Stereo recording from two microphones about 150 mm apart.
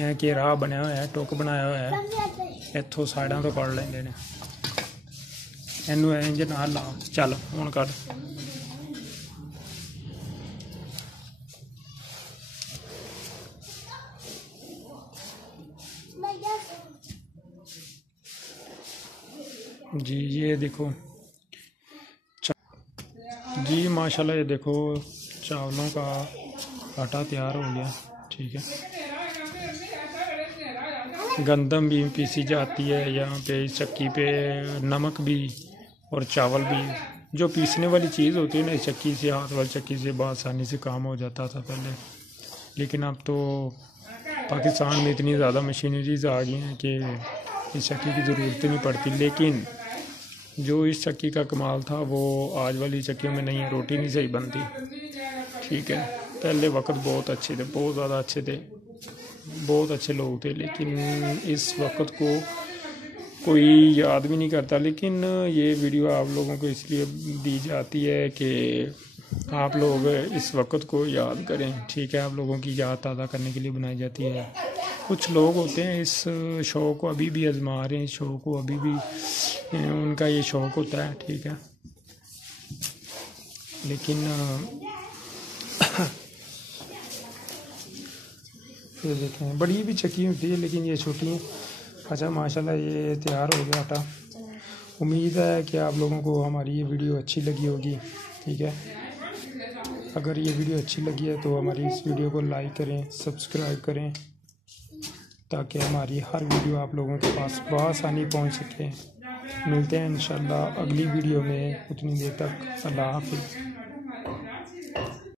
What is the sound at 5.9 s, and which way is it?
Speech, 5° left (ahead or behind).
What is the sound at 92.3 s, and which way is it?
Speech, 15° left (ahead or behind).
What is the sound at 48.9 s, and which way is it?
Speech, 15° left (ahead or behind).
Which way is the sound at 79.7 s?
15° left (ahead or behind).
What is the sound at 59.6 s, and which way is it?
Speech, 15° left (ahead or behind).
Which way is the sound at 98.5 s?
15° left (ahead or behind).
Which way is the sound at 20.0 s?
10° left (ahead or behind).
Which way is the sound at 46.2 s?
15° left (ahead or behind).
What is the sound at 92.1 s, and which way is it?
Speech, 15° left (ahead or behind).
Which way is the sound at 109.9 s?
10° left (ahead or behind).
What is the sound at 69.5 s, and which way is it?
Speech, 15° left (ahead or behind).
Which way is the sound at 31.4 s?
10° left (ahead or behind).